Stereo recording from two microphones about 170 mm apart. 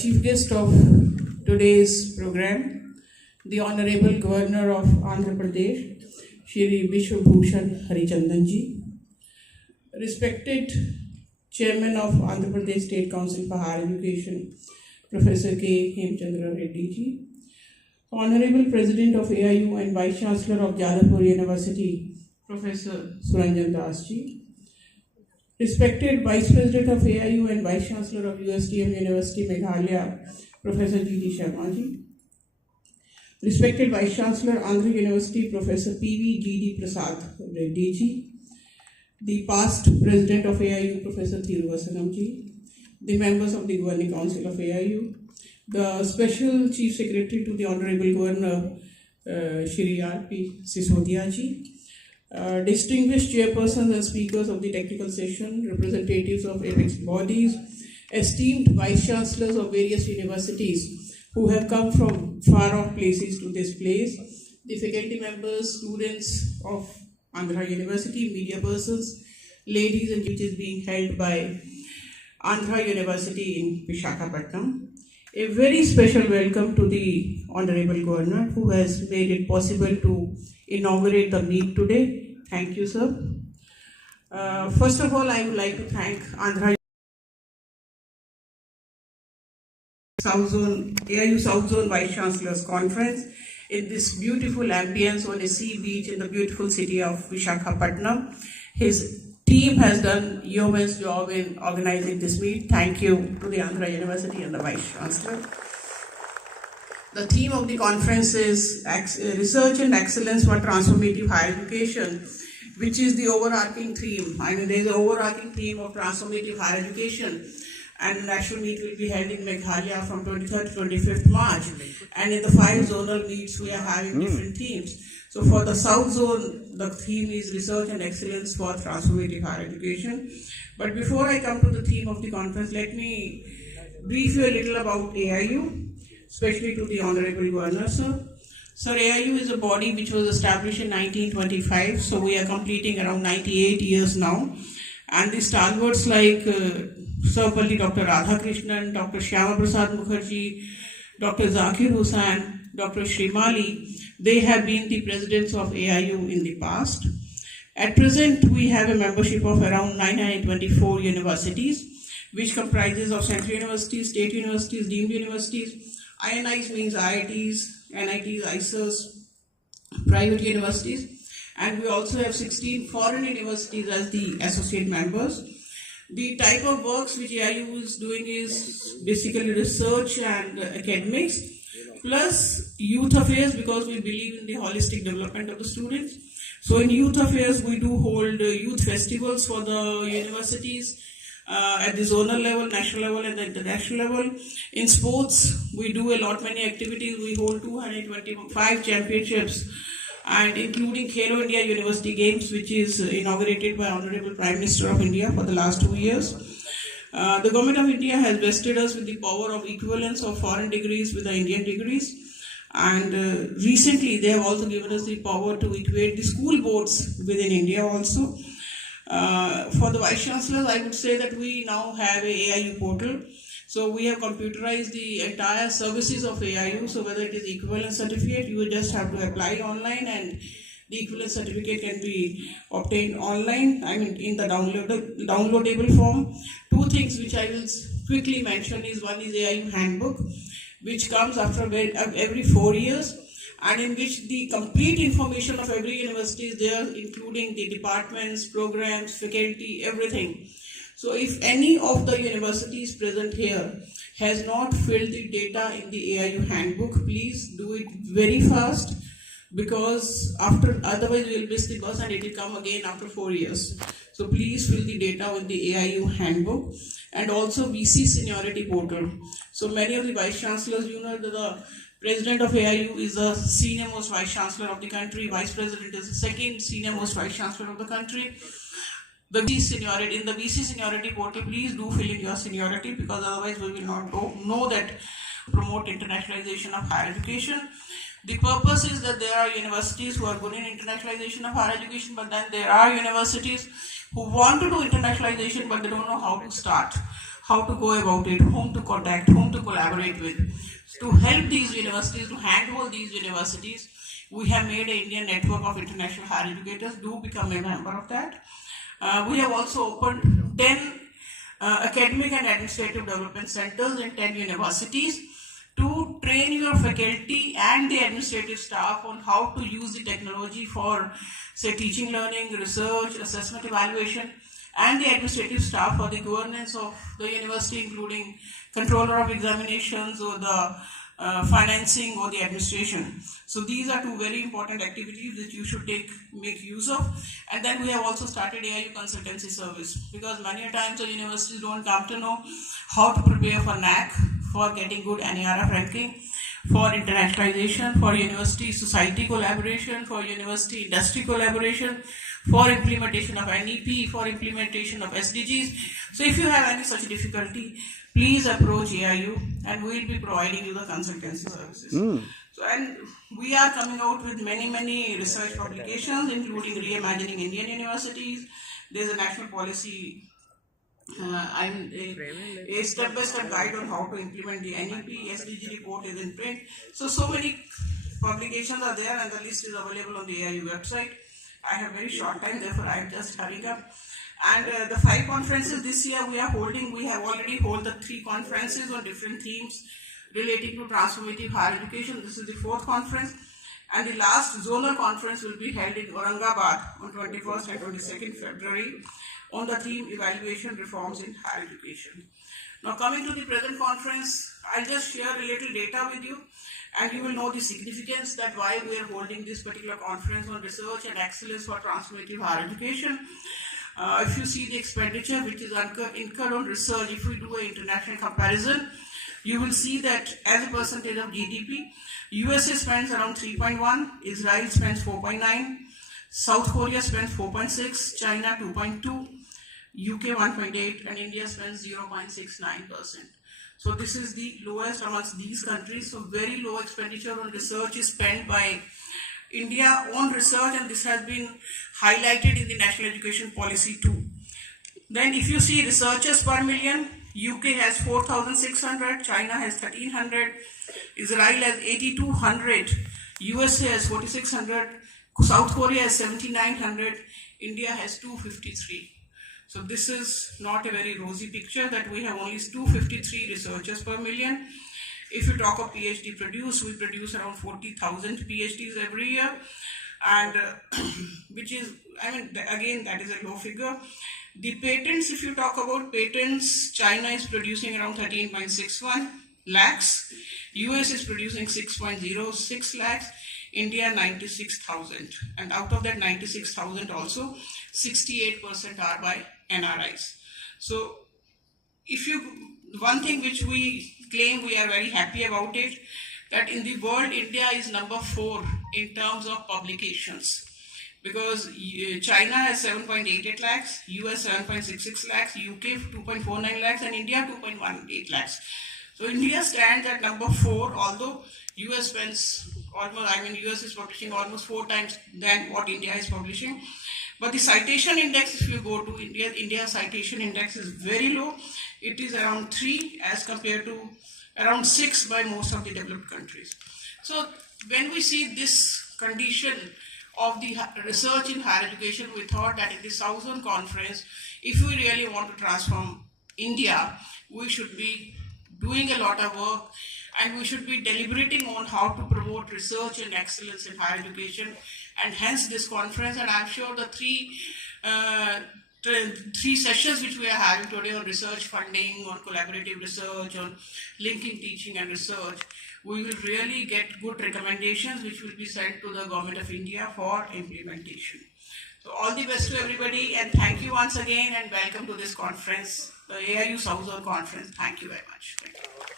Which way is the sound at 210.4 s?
35° left (ahead or behind).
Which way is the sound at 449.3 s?
40° left (ahead or behind).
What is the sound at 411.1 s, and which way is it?
A man's voice, 40° left (ahead or behind).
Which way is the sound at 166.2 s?
30° left (ahead or behind).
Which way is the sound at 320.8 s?
35° left (ahead or behind).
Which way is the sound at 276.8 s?
35° left (ahead or behind).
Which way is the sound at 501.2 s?
45° left (ahead or behind).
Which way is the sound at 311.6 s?
35° left (ahead or behind).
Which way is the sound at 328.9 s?
35° left (ahead or behind).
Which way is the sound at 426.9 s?
40° left (ahead or behind).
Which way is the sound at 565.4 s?
35° left (ahead or behind).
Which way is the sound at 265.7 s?
35° left (ahead or behind).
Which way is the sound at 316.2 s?
35° left (ahead or behind).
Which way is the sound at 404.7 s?
40° left (ahead or behind).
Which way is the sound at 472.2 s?
45° left (ahead or behind).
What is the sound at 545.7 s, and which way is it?
Speech, 45° left (ahead or behind).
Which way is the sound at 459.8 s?
40° left (ahead or behind).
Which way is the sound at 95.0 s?
Centre (ahead or behind).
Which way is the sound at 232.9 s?
35° left (ahead or behind).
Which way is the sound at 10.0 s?
Centre (ahead or behind).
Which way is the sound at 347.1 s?
40° left (ahead or behind).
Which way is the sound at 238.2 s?
35° left (ahead or behind).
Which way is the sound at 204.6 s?
35° left (ahead or behind).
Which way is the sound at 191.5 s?
40° left (ahead or behind).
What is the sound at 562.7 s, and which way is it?
A man's voice, 35° left (ahead or behind).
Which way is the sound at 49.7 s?
Centre (ahead or behind).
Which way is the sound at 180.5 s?
35° left (ahead or behind).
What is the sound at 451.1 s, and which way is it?
Speech, 55° left (ahead or behind).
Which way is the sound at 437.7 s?
45° left (ahead or behind).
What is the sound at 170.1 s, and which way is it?
A man's voice, 30° left (ahead or behind).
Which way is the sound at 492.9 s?
40° left (ahead or behind).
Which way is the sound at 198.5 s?
35° left (ahead or behind).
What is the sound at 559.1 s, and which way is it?
A man's voice, 40° left (ahead or behind).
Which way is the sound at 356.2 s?
40° left (ahead or behind).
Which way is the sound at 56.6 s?
Centre (ahead or behind).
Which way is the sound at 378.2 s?
35° left (ahead or behind).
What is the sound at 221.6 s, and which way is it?
Speech, 35° left (ahead or behind).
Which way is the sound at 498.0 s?
45° left (ahead or behind).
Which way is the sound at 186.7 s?
40° left (ahead or behind).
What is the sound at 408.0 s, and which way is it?
A man's voice, 40° left (ahead or behind).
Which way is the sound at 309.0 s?
30° left (ahead or behind).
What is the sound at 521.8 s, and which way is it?
Speech, 45° left (ahead or behind).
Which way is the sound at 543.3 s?
40° left (ahead or behind).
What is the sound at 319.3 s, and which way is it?
Speech, 30° left (ahead or behind).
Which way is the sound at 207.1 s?
35° left (ahead or behind).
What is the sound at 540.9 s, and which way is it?
Speech, 45° left (ahead or behind).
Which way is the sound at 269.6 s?
35° left (ahead or behind).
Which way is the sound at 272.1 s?
35° left (ahead or behind).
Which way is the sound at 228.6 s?
35° left (ahead or behind).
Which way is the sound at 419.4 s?
40° left (ahead or behind).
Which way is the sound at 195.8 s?
40° left (ahead or behind).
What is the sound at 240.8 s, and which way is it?
A man's voice, 35° left (ahead or behind).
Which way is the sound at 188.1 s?
45° left (ahead or behind).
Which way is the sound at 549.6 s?
45° left (ahead or behind).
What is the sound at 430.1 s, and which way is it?
A man's voice, 35° left (ahead or behind).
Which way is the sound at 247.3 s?
35° left (ahead or behind).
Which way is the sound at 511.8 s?
45° left (ahead or behind).